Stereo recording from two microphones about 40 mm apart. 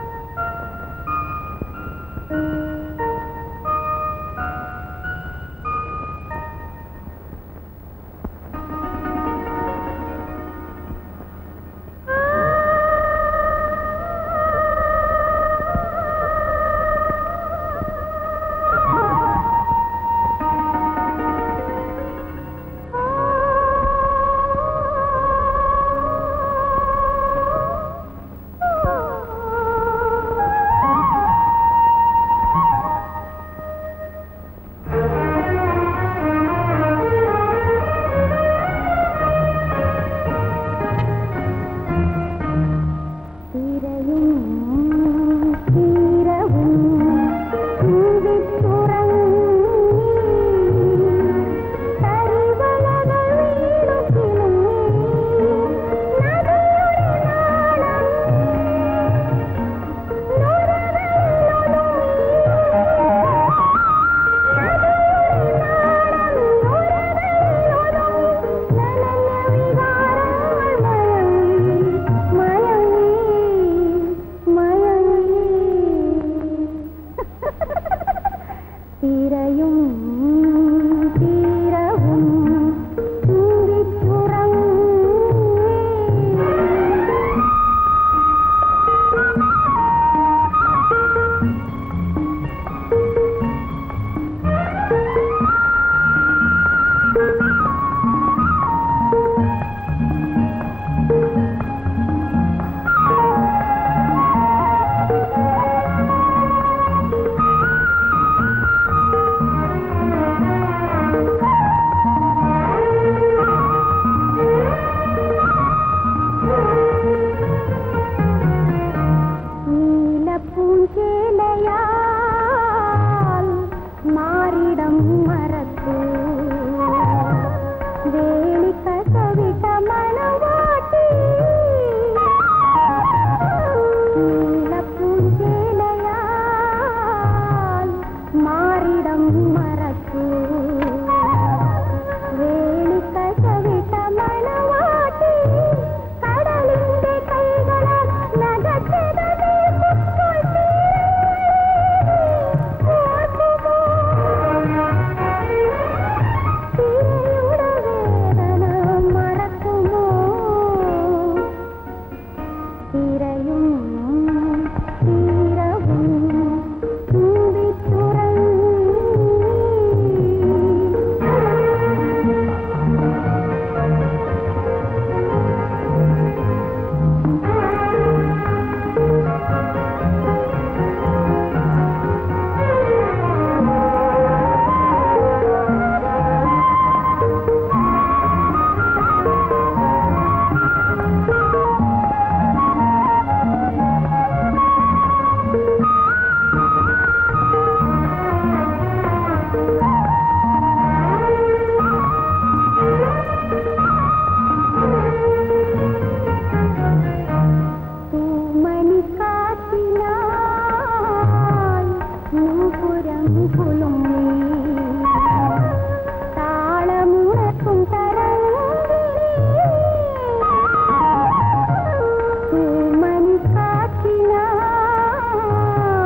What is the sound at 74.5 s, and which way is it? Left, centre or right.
Siren, right.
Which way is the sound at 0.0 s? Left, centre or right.
Right.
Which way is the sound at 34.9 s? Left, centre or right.
Right.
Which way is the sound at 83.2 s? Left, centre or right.
Right.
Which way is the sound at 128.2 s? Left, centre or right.
Right.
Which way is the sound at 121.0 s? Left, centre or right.
Right.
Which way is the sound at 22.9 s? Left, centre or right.
Right.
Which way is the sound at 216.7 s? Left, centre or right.
Right.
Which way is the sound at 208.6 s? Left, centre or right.
Right.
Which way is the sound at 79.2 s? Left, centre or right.
Right.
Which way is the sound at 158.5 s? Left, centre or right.
Right.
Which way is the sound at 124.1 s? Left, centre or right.
Right.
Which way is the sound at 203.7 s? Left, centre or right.
Right.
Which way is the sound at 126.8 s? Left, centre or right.
Right.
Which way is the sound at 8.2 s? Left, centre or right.
Right.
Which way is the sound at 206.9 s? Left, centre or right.
Right.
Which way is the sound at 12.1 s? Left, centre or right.
Right.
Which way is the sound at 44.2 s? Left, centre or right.
Right.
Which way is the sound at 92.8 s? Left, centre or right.
Right.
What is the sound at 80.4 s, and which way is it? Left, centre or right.
Music, right.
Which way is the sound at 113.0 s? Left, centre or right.
Right.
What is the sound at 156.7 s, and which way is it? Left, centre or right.
Music, right.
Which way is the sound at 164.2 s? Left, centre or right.
Right.